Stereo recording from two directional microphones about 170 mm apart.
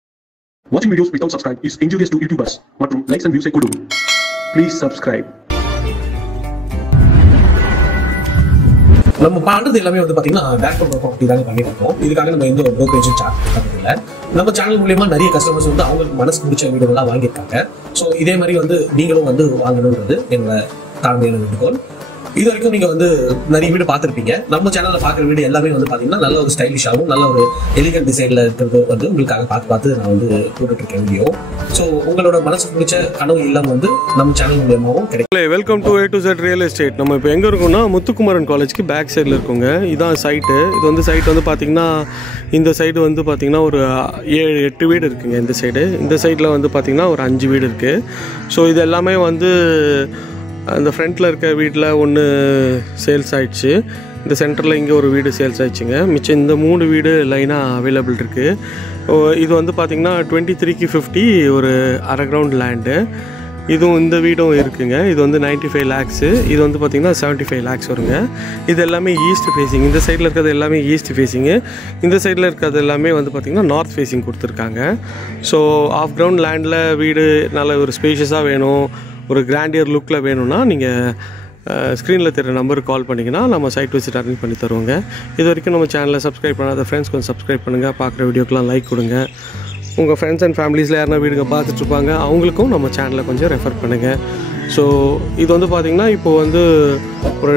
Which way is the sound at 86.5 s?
20° left (ahead or behind).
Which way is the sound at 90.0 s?
5° left (ahead or behind).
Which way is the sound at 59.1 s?
5° left (ahead or behind).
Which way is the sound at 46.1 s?
5° right (ahead or behind).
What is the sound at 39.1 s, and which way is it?
Speech, centre (ahead or behind).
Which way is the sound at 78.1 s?
5° left (ahead or behind).